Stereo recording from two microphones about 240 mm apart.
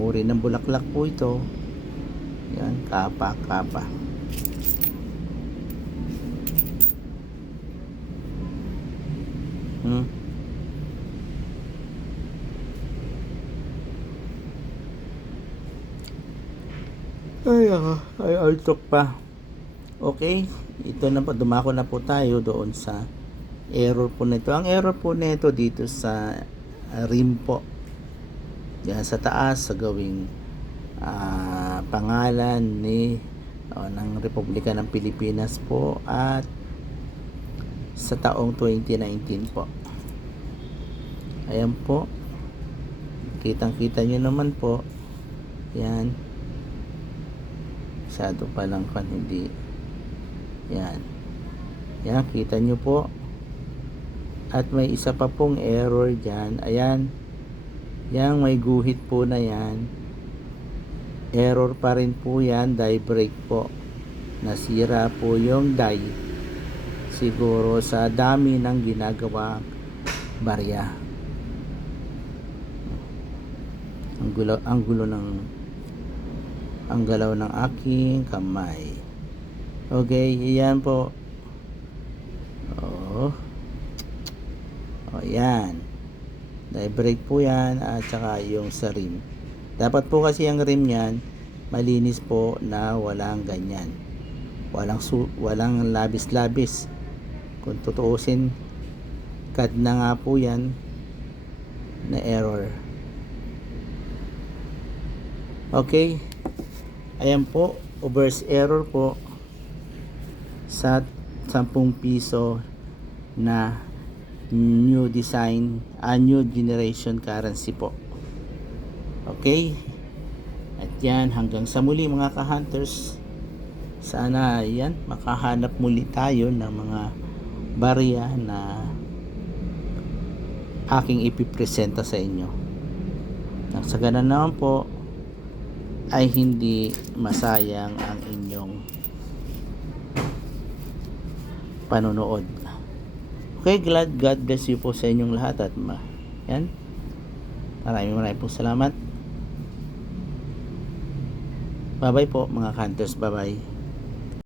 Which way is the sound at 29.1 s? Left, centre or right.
Centre.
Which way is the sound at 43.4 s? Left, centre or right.
Centre.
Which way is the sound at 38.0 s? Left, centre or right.
Centre.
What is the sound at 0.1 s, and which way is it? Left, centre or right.
Speech, centre.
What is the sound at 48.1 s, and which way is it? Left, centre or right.
Speech, centre.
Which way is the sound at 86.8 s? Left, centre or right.
Centre.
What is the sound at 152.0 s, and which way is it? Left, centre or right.
Speech, centre.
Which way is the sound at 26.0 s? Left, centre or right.
Centre.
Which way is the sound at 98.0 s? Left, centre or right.
Centre.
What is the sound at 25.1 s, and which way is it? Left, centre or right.
Speech, centre.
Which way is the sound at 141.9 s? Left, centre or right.
Centre.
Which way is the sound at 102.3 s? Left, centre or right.
Centre.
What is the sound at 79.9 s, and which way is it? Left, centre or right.
Speech, centre.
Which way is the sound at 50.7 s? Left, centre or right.
Centre.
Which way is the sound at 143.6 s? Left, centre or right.
Centre.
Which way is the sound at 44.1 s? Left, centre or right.
Centre.